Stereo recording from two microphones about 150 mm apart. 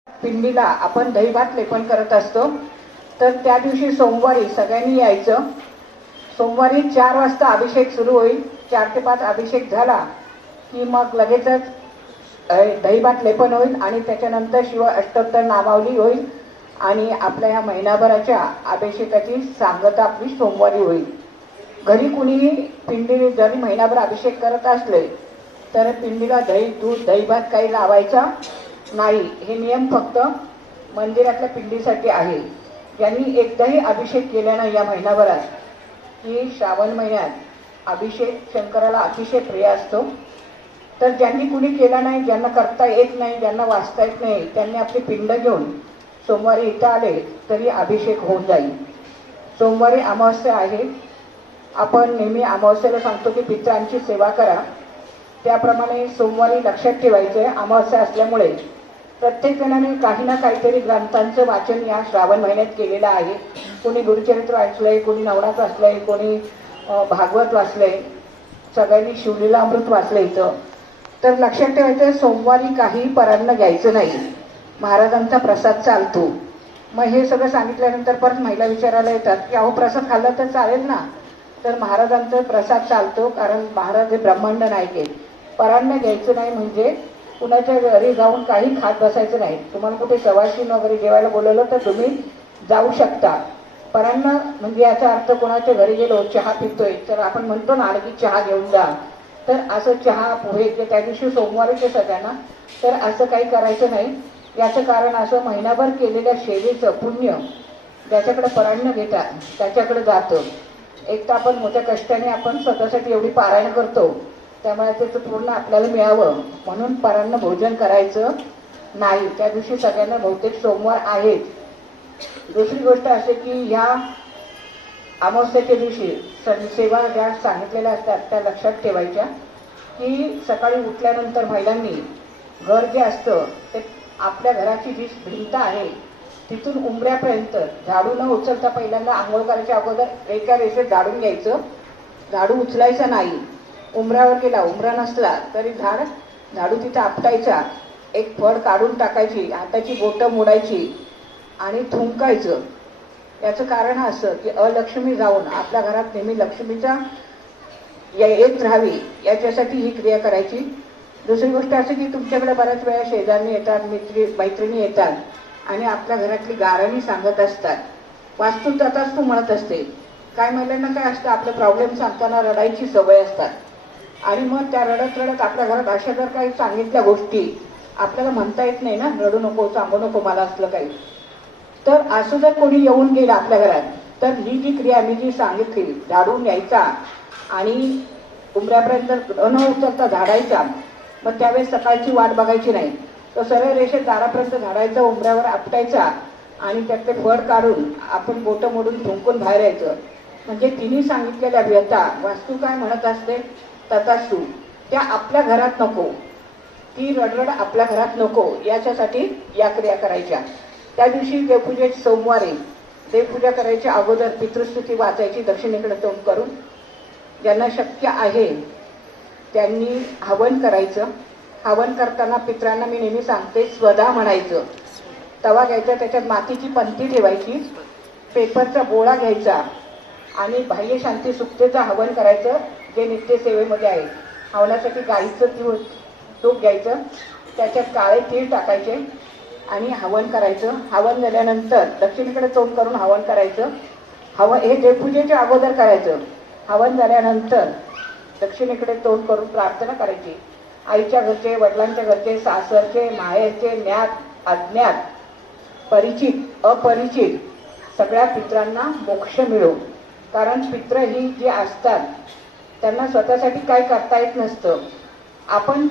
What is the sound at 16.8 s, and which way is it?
A woman's voice, 25° right (ahead or behind).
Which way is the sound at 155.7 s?
30° right (ahead or behind).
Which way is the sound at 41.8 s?
25° right (ahead or behind).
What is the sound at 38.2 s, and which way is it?
A woman's voice, 20° right (ahead or behind).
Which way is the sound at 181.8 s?
25° right (ahead or behind).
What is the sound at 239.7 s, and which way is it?
A woman's voice, 25° right (ahead or behind).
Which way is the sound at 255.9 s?
20° right (ahead or behind).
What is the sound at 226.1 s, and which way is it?
A woman's voice, 20° right (ahead or behind).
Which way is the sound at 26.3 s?
25° right (ahead or behind).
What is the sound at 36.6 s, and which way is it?
A woman's voice, 25° right (ahead or behind).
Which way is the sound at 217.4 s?
25° right (ahead or behind).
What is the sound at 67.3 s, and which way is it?
Speech, 25° right (ahead or behind).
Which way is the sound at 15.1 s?
20° right (ahead or behind).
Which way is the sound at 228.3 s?
20° right (ahead or behind).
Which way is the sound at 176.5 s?
25° right (ahead or behind).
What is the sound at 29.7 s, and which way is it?
A woman's voice, 25° right (ahead or behind).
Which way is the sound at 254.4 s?
20° right (ahead or behind).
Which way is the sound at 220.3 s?
20° right (ahead or behind).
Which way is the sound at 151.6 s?
25° right (ahead or behind).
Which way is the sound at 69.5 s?
25° right (ahead or behind).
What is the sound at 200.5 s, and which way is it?
Speech, 20° right (ahead or behind).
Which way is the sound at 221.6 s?
25° right (ahead or behind).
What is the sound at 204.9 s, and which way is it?
Speech, 25° right (ahead or behind).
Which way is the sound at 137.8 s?
25° right (ahead or behind).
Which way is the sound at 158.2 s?
25° right (ahead or behind).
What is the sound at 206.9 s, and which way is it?
Speech, 25° right (ahead or behind).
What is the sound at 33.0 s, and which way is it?
A woman's voice, 25° right (ahead or behind).